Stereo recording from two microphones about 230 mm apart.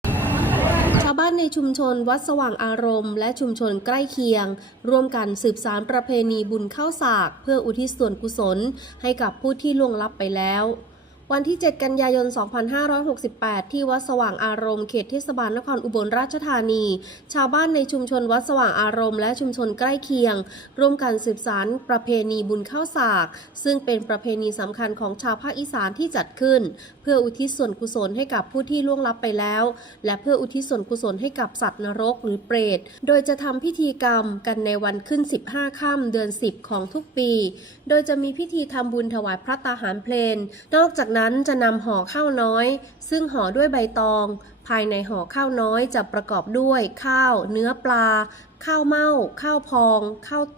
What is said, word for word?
ชาวบ้านในชุมชนวัดสว่างอารมณ์และชุมชนใกล้เคียงร่วมกันสืบสานประเพณีบุญข้าวสากเพื่ออุทิศส่วนกุศลให้กับผู้ที่ล่วงลับไปแล้ววันที่เจ็ดกันยายนสองพันห้าร้อยหกสิบแปดที่วัดสว่างอารมณ์เขตเทศบาลนครอุบลราชธานีชาวบ้านในชุมชนวัดสว่างอารมณ์และชุมชนใกล้เคียงร่วมกันสืบสานประเพณีบุญข้าวสากซึ่งเป็นประเพณีสำคัญของชาวภาคอีสานที่จัดขึ้นเพื่ออุทิศส่วนกุศลให้กับผู้ที่ล่วงลับไปแล้วและเพื่ออุทิศส่วนกุศลให้กับสัตว์นรกหรือเปรตโดยจะทำพิธีกรรมกันในวันขึ้นสิบห้าค่ำเดือนสิบของทุกปีโดยจะมีพิธีทำบุญถวายพระตาหารเพลนนอกจากนั้นจะนำห่อข้าวน้อยซึ่งห่อด้วยใบตองภายในห่อข้าวน้อยจะประกอบด้วยข้าวเนื้อปลาข้าวเม่าข้าวพองข้าว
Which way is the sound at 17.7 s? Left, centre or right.
Centre.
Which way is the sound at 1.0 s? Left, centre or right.
Centre.